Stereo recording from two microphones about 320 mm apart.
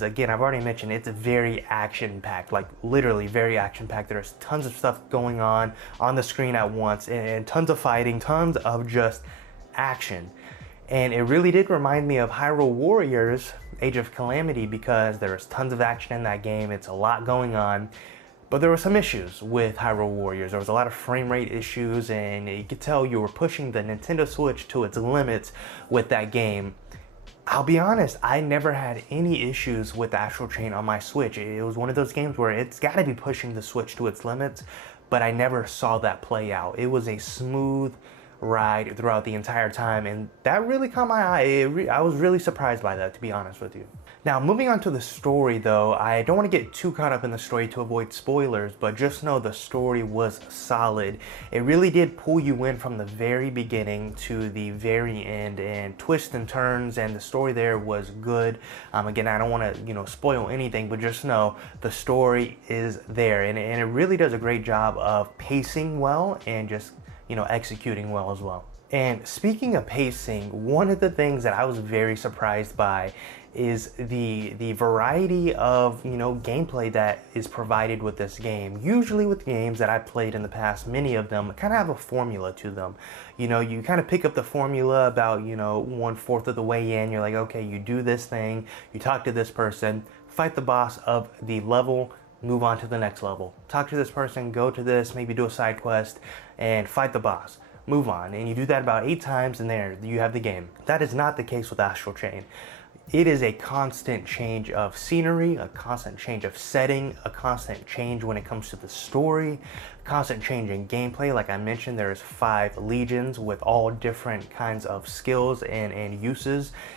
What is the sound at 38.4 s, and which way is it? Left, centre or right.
Speech, centre.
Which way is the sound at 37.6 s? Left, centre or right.
Right.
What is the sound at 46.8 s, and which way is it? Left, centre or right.
Speech, centre.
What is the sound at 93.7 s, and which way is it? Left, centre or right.
Speech, centre.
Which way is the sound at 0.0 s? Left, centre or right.
Centre.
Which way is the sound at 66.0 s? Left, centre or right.
Centre.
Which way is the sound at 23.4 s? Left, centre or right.
Centre.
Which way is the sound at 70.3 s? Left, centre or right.
Centre.